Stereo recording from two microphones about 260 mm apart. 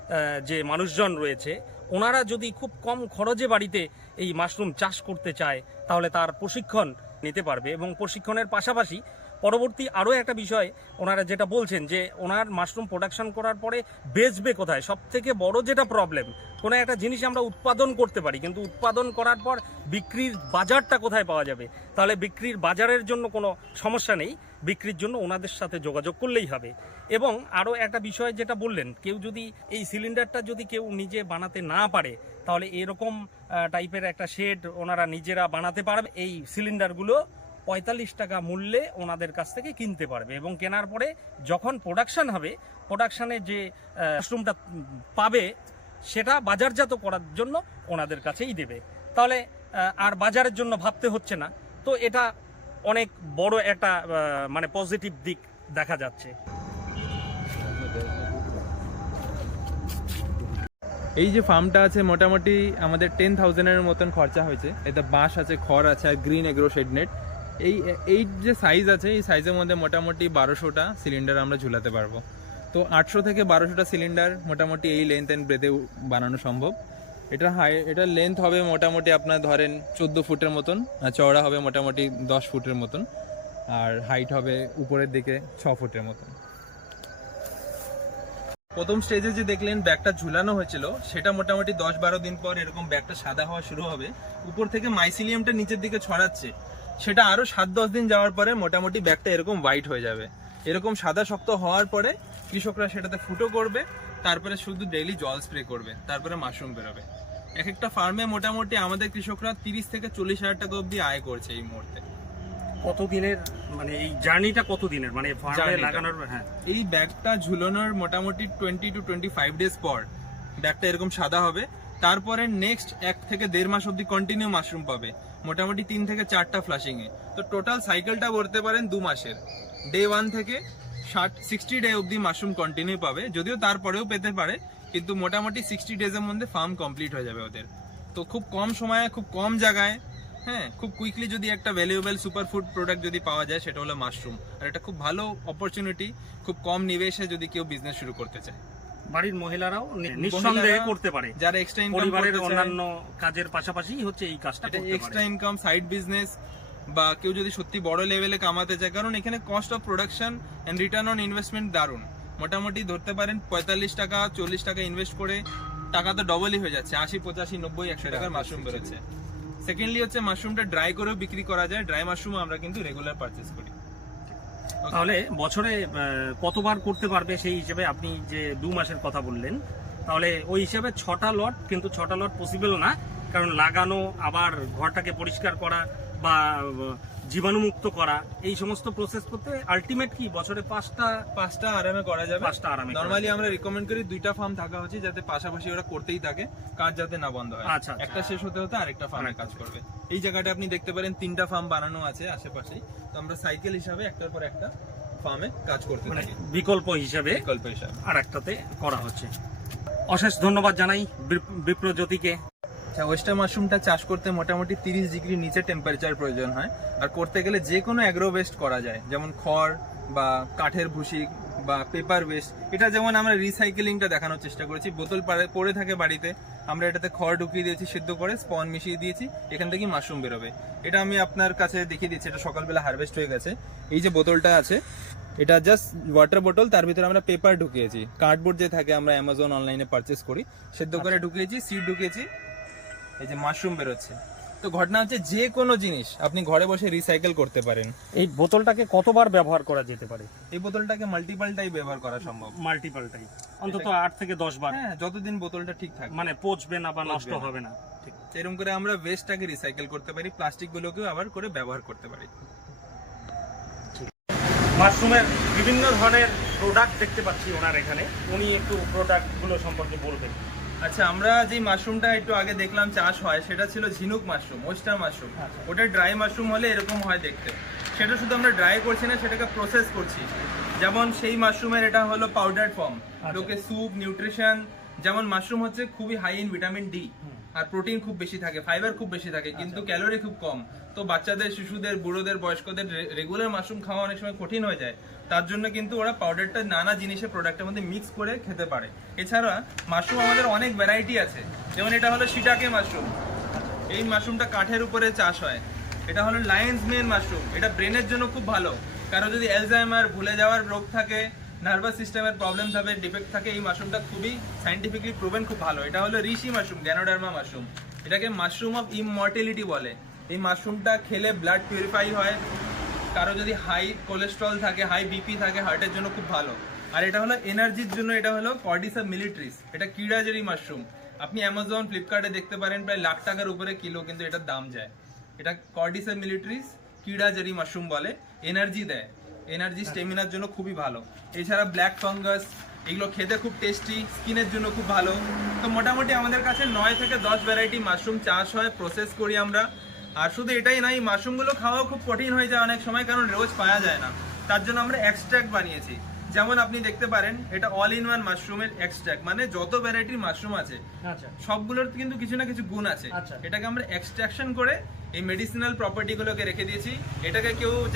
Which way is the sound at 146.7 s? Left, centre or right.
Centre.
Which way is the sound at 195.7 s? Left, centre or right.
Left.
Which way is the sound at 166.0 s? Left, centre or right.
Centre.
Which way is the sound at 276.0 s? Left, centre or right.
Centre.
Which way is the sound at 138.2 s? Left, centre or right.
Centre.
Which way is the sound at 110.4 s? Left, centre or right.
Centre.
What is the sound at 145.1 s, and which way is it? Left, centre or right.
Speech, centre.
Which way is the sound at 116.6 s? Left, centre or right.
Centre.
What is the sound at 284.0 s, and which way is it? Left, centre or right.
Speech, centre.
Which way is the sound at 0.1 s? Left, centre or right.
Centre.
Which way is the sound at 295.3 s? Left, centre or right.
Centre.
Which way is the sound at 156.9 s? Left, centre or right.
Centre.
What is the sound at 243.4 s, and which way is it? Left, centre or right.
Speech, centre.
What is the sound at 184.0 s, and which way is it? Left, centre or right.
Speech, centre.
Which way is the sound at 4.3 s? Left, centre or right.
Centre.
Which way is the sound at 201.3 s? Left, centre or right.
Centre.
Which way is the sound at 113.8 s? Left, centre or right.
Centre.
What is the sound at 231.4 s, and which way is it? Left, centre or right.
Speech, centre.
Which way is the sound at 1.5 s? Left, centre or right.
Centre.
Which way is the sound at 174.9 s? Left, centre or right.
Centre.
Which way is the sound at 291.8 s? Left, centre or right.
Centre.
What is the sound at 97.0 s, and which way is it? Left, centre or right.
Speech, centre.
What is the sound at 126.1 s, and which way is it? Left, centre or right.
Speech, centre.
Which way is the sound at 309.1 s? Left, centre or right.
Centre.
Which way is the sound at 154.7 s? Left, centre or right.
Centre.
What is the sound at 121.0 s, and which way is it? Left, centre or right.
Speech, centre.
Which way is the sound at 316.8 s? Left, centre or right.
Centre.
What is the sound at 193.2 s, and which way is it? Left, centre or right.
Speech, left.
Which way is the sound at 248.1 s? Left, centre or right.
Centre.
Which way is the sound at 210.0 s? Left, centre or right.
Centre.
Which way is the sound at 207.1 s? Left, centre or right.
Centre.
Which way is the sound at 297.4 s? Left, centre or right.
Centre.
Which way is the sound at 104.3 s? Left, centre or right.
Centre.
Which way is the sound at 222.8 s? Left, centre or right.
Centre.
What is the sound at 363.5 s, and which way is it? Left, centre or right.
A man's voice, centre.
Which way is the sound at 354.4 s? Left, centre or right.
Centre.